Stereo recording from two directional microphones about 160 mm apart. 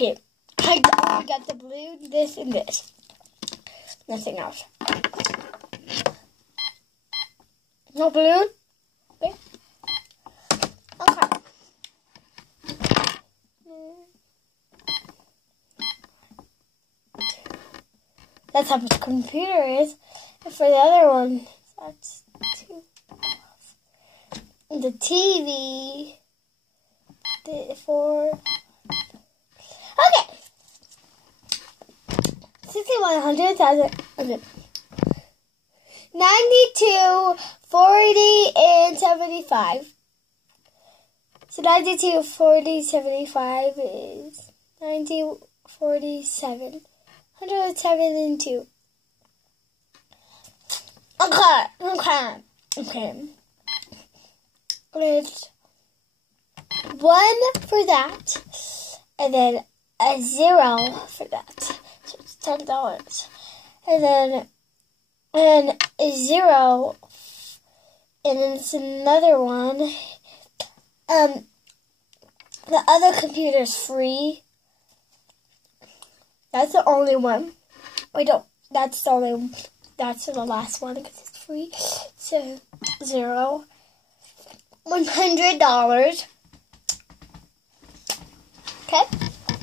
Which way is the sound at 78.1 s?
25° right (ahead or behind).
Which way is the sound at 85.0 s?
25° right (ahead or behind).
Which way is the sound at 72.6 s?
30° right (ahead or behind).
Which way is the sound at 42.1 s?
20° left (ahead or behind).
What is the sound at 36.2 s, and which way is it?
A child's voice, 30° right (ahead or behind).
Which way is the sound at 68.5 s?
25° right (ahead or behind).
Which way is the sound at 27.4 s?
20° right (ahead or behind).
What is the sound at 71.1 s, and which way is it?
Child singing, 30° right (ahead or behind).